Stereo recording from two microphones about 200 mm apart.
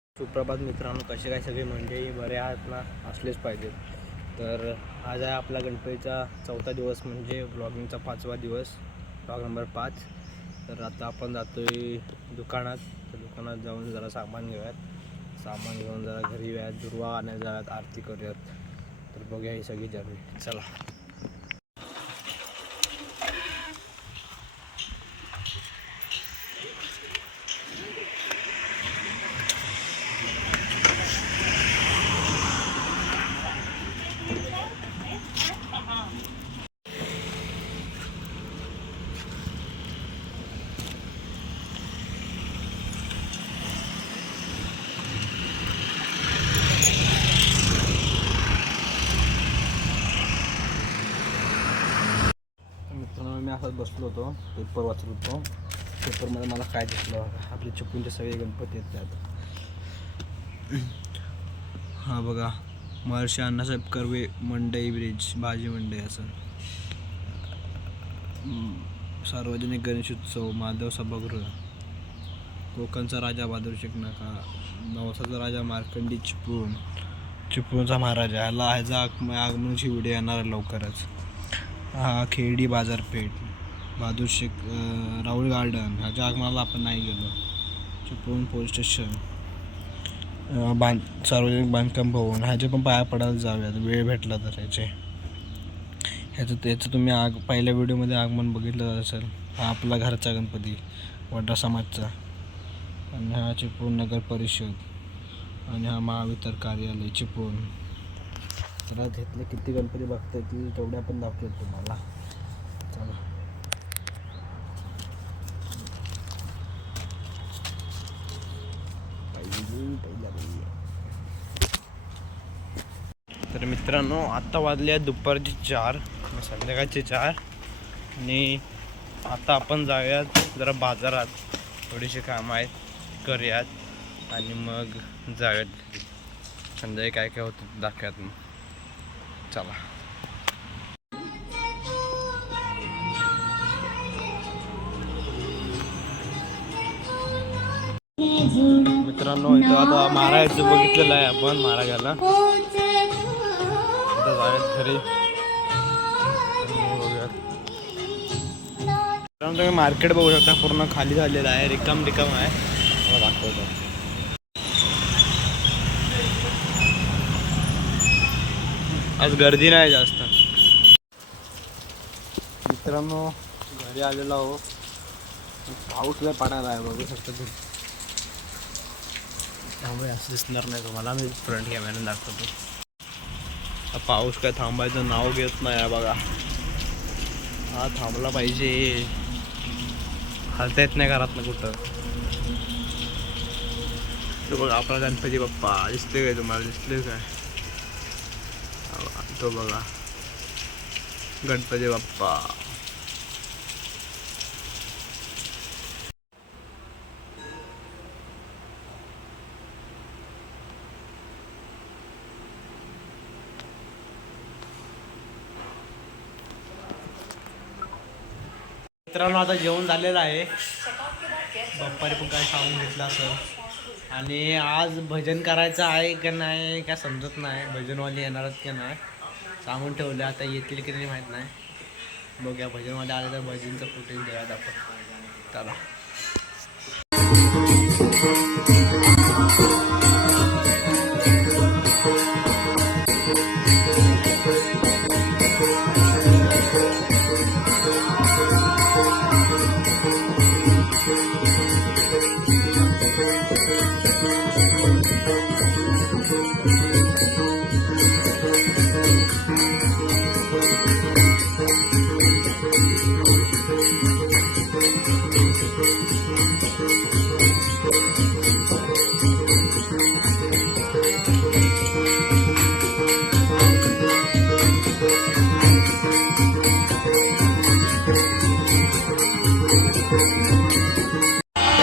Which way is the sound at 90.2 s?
10° right (ahead or behind).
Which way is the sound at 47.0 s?
45° right (ahead or behind).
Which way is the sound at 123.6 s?
10° right (ahead or behind).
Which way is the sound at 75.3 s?
15° right (ahead or behind).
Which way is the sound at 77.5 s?
5° right (ahead or behind).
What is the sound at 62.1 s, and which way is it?
Speech, 5° right (ahead or behind).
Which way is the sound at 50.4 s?
50° right (ahead or behind).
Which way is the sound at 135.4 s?
5° right (ahead or behind).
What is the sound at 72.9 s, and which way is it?
Speech, 15° right (ahead or behind).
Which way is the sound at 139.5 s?
5° right (ahead or behind).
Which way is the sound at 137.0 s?
5° right (ahead or behind).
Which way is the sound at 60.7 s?
5° right (ahead or behind).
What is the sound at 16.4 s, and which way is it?
Speech, 15° right (ahead or behind).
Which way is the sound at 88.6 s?
20° right (ahead or behind).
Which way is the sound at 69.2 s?
10° right (ahead or behind).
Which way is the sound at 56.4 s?
10° right (ahead or behind).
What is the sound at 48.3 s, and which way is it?
Vehicle, 15° right (ahead or behind).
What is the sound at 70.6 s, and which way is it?
Speech, 10° right (ahead or behind).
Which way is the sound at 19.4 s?
15° right (ahead or behind).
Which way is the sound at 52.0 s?
20° left (ahead or behind).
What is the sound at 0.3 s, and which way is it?
Speech, 10° right (ahead or behind).